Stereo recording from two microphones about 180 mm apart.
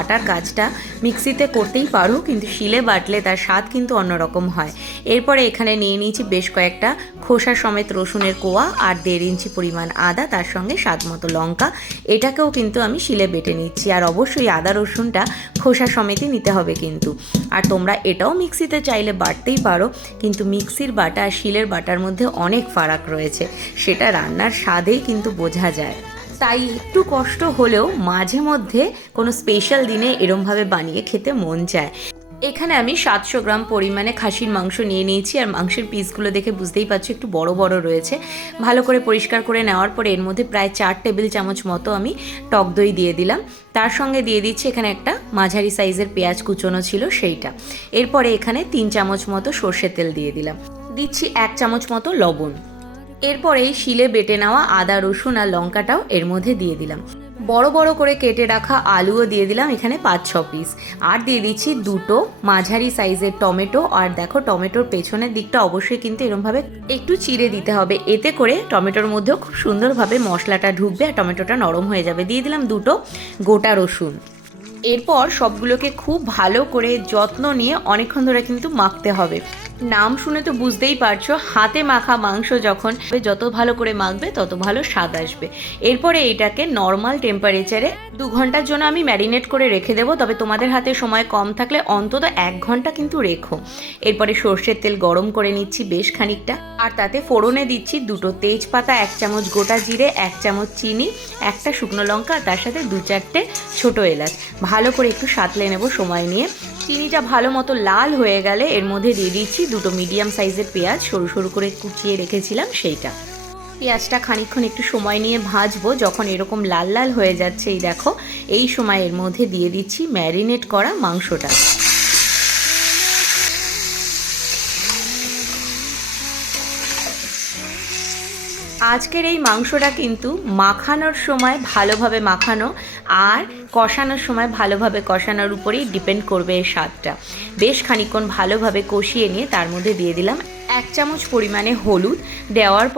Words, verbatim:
Butter কাজটা মিক্সিতে করতেই পারো, কিন্তু শিলে বাটলে তার স্বাদ কিন্তু অন্যরকম হয়। এরপরে এখানে নিয়ে নিয়েছি বেশ কয়েকটা খোসা সমেত রসুনের কোয়া আর দেড় ইঞ্চি পরিমাণ আদা, তার সঙ্গে স্বাদ মতো লঙ্কা। এটাকেও কিন্তু আমি শিলে বেটে নিচ্ছি। আর অবশ্যই আদা রসুনটা খোসা সমেতই নিতে হবে কিন্তু। আর তোমরা এটাও মিক্সিতে চাইলে বাটতেই পারো, কিন্তু মিক্সির বাটা আর শিলের বাটার মধ্যে অনেক ফারাক রয়েছে, সেটা রান্নার স্বাদেই কিন্তু বোঝা যায়। তাই একটু কষ্ট হলেও মাঝে মধ্যে কোনো স্পেশাল দিনে এরমভাবে বানিয়ে খেতে মন চায়। এখানে আমি সাতশো গ্রাম পরিমাণে খাসির মাংস নিয়ে নিয়েছি। আর মাংসের পিসগুলো দেখে বুঝতেই পারছো একটু বড় বড় রয়েছে। ভালো করে পরিষ্কার করে নেওয়ার পরে এর মধ্যে প্রায় চার টেবিল চামচ মতো আমি টক দই দিয়ে দিলাম। তার সঙ্গে দিয়ে দিচ্ছি এখানে একটা মাঝারি সাইজের পেঁয়াজ কুচোনো ছিল সেইটা। এরপরে এখানে তিন চামচ মতো সর্ষের তেল দিয়ে দিলাম, দিচ্ছি এক চামচ মতো লবণ। এরপরে শিলে বেটে নেওয়া আদা রসুন আর লঙ্কাটাও এর মধ্যে দিয়ে দিলাম। বড় বড় করে কেটে রাখা আলুও দিয়ে দিলাম এখানে পাঁচ ছ পিস। আর দিয়ে দিচ্ছি দুটো মাঝারি সাইজের টমেটো। আর দেখো টমেটোর পেছনের দিকটা অবশ্যই কিন্তু এরকমভাবে একটু চিড়ে দিতে হবে, এতে করে টমেটোর মধ্যেও খুব সুন্দরভাবে মশলাটা ঢুকবে আর টমেটোটা নরম হয়ে যাবে। দিয়ে দিলাম দুটো গোটা রসুন। এরপর সবগুলোকে খুব ভালো করে যত্ন নিয়ে অনেকক্ষণ ধরে কিন্তু মাখতে হবে। নাম শুনে তো বুঝতেই পারছো, হাতে মাখা মাংস যখন যত ভালো করে মাখবে তত ভালো স্বাদ আসবে। এরপরে এটাকে নর্মাল টেম্পারেচারে দু ঘন্টার জন্য আমি ম্যারিনেট করে রেখে দেবো। তবে তোমাদের হাতে সময় কম থাকলে অন্তত এক ঘন্টা কিন্তু রেখো। এরপরে সর্ষের তেল গরম করে নিচ্ছি বেশ খানিকটা। আর তাতে ফোড়নে দিচ্ছি দুটো তেজপাতা, এক চামচ গোটা জিরে, এক চামচ চিনি, একটা শুকনো লঙ্কা, তার সাথে দু চারটে ছোটো এলাচ। ভালো করে একটু সাঁতলে নেব সময় নিয়ে। চিনিটা ভালো মতো লাল হয়ে গেলে এর মধ্যে দিয়ে দিচ্ছি দুটো মিডিয়াম সাইজের পেঁয়াজ সরু সরু করে কুচিয়ে রেখেছিলাম সেইটা। পেঁয়াজটা খানিকক্ষণ একটু সময় নিয়ে ভাজবো। যখন এরকম লাল লাল হয়ে যাচ্ছে এই দেখো, এই সময় এর মধ্যে দিয়ে দিচ্ছি ম্যারিনেট করা মাংসটা। আজকের এই মাংসটা কিন্তু মাখানোর সময় ভালোভাবে মাখানো আর কষানোর সময় ভালোভাবে কষানোর উপরেই ডিপেন্ড করবে এই স্বাদটা। বেশ খানিকক্ষণ ভালোভাবে কষিয়ে নিয়ে তার মধ্যে দিয়ে দিলাম এক চামচ পরিমাণে হলুদ। দেওয়ার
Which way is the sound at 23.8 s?
15° right (ahead or behind).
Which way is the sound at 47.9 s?
15° right (ahead or behind).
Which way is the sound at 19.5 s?
20° right (ahead or behind).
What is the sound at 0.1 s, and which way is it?
A woman's voice, 15° right (ahead or behind).